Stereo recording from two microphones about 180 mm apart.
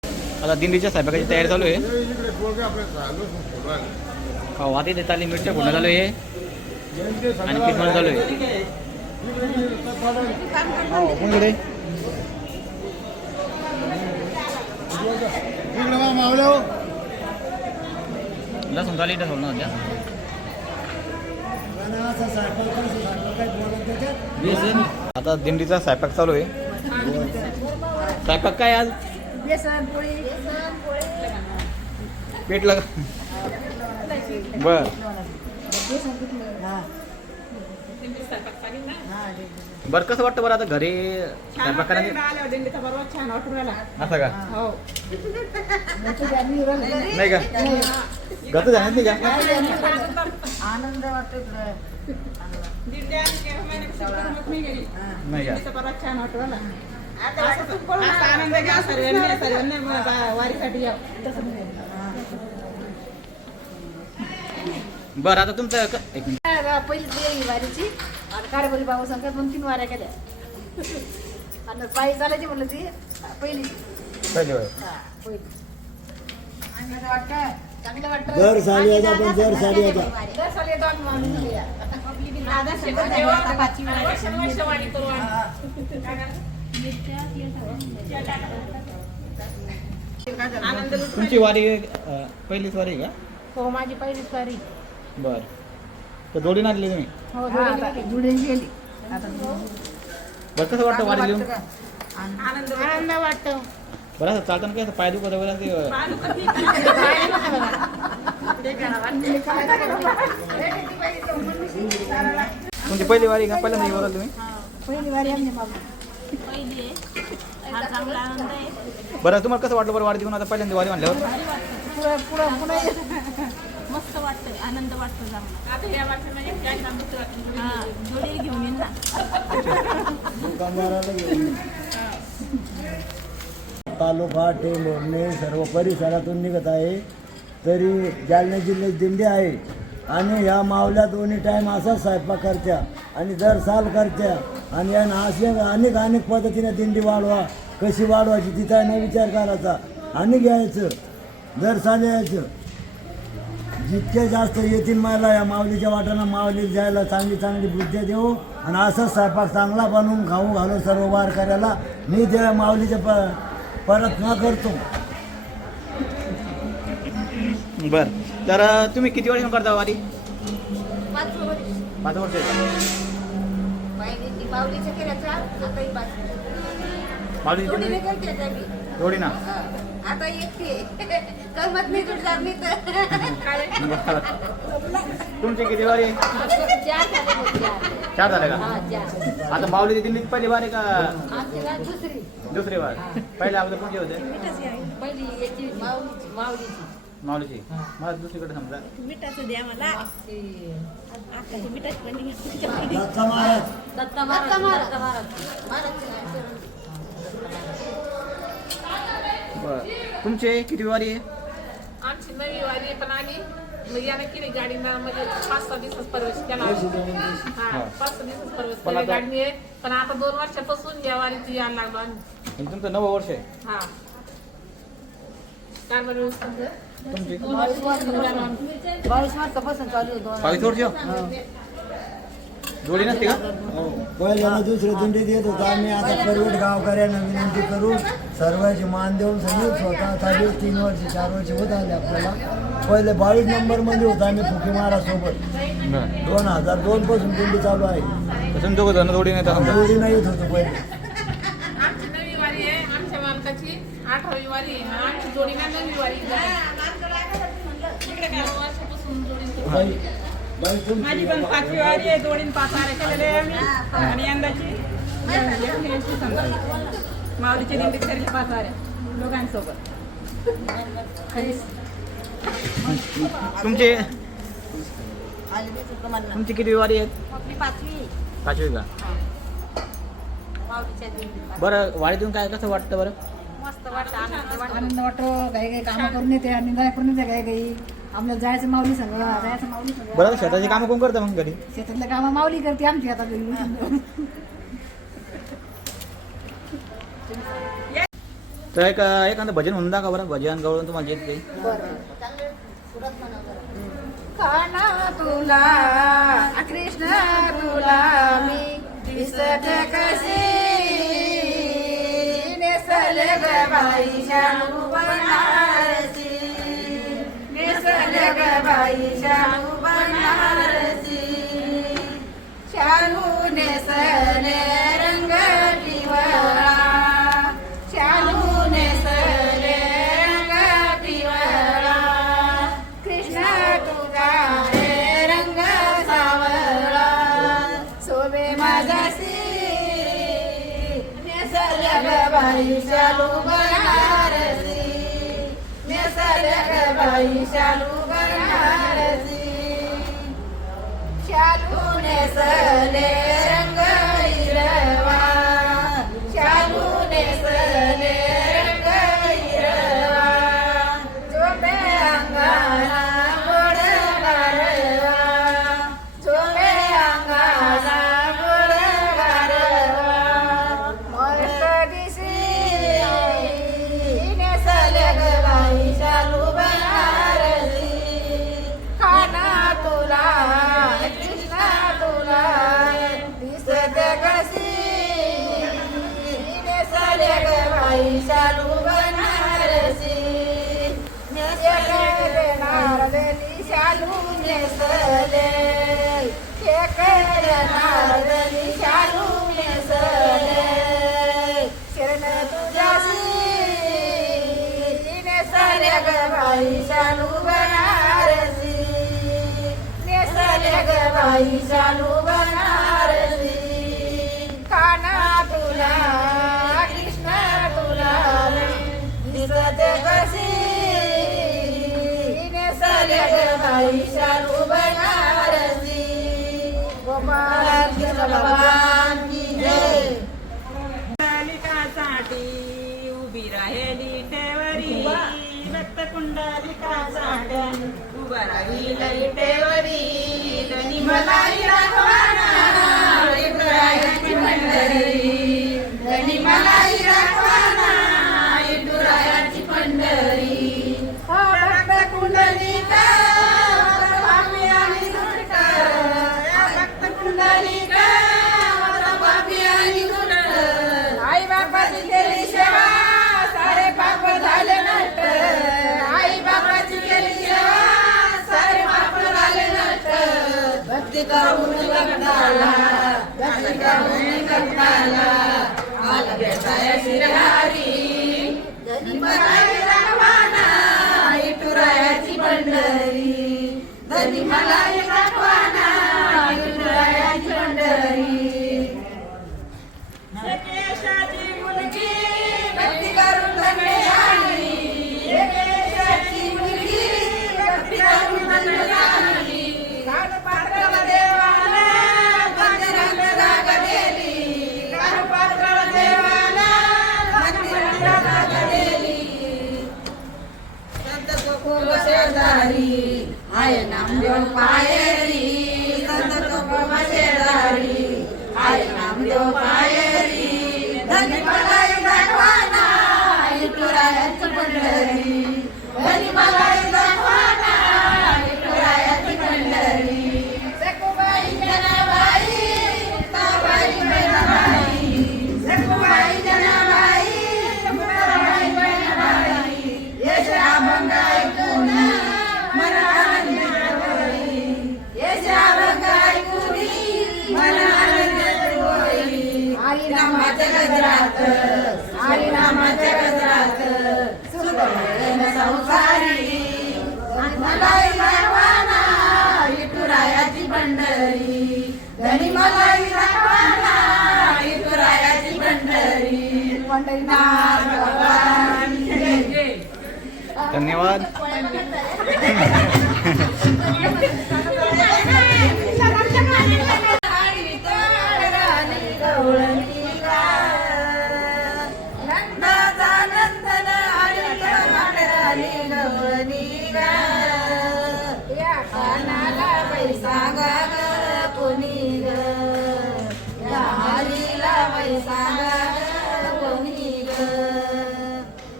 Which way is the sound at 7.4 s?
Centre (ahead or behind).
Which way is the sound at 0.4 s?
Centre (ahead or behind).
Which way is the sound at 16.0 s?
60° right (ahead or behind).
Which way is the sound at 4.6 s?
10° right (ahead or behind).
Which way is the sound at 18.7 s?
Centre (ahead or behind).